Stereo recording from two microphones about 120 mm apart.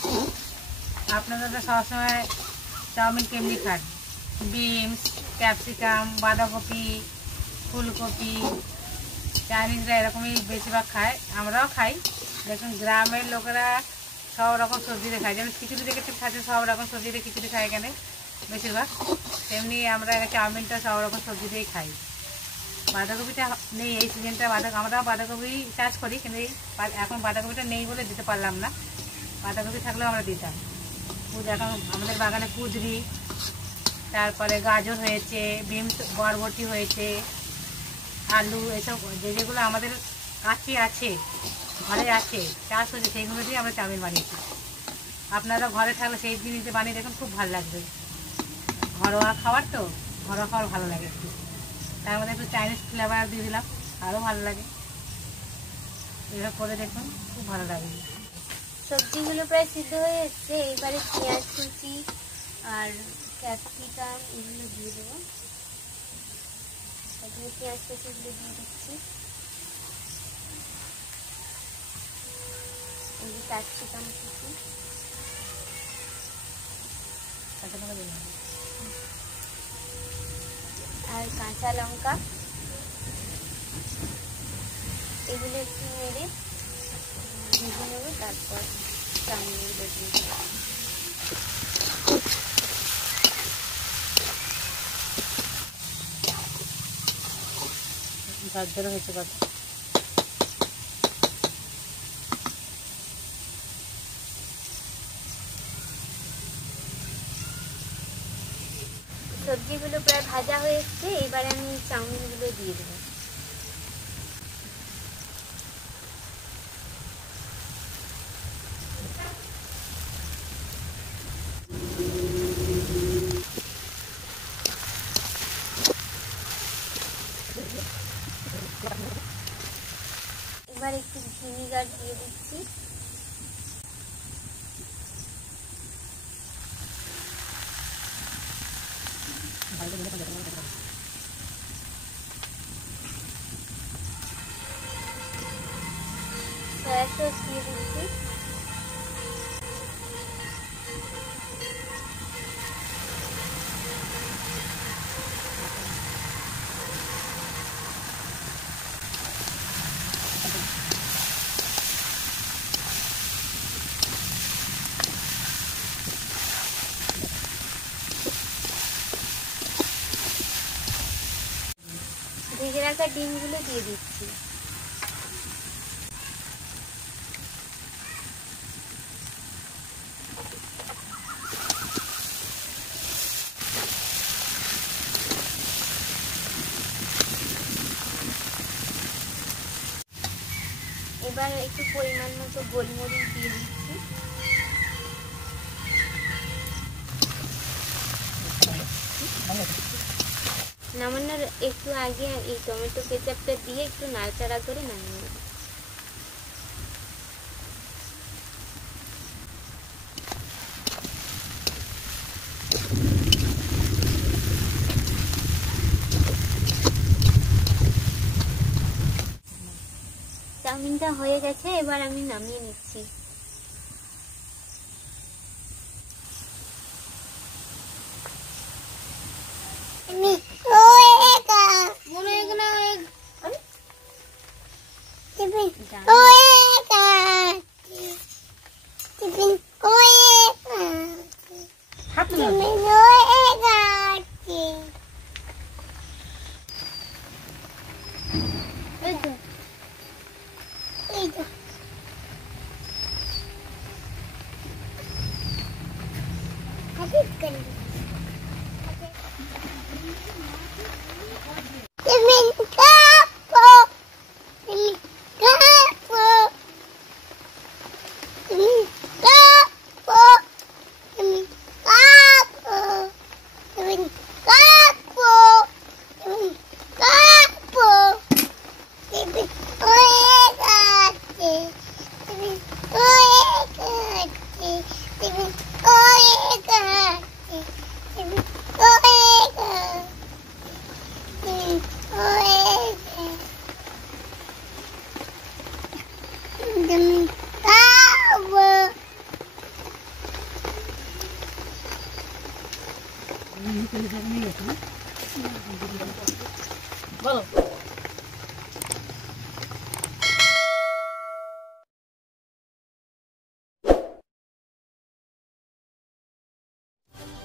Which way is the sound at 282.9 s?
5° right (ahead or behind).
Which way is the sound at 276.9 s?
5° right (ahead or behind).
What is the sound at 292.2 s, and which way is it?
Babbling, 20° right (ahead or behind).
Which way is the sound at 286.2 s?
10° right (ahead or behind).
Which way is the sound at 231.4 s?
25° right (ahead or behind).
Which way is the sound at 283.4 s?
15° right (ahead or behind).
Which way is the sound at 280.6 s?
10° right (ahead or behind).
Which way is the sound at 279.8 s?
25° right (ahead or behind).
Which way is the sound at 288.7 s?
10° right (ahead or behind).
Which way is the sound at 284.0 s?
5° right (ahead or behind).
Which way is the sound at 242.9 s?
5° right (ahead or behind).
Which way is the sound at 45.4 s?
10° left (ahead or behind).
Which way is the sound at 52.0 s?
5° left (ahead or behind).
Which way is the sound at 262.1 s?
15° right (ahead or behind).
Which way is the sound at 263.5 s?
10° right (ahead or behind).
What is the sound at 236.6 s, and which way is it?
Child singing, 35° right (ahead or behind).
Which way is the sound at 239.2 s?
25° right (ahead or behind).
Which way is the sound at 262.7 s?
5° left (ahead or behind).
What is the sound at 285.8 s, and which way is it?
Child singing, 30° right (ahead or behind).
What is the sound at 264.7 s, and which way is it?
Babbling, centre (ahead or behind).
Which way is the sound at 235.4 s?
5° right (ahead or behind).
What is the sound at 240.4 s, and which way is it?
Baby cry, 10° right (ahead or behind).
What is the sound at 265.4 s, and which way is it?
Child singing, 20° right (ahead or behind).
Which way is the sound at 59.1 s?
20° right (ahead or behind).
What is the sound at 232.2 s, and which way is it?
Child singing, 60° left (ahead or behind).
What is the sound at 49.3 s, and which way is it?
Speech, 10° left (ahead or behind).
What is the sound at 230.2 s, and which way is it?
Babbling, 15° right (ahead or behind).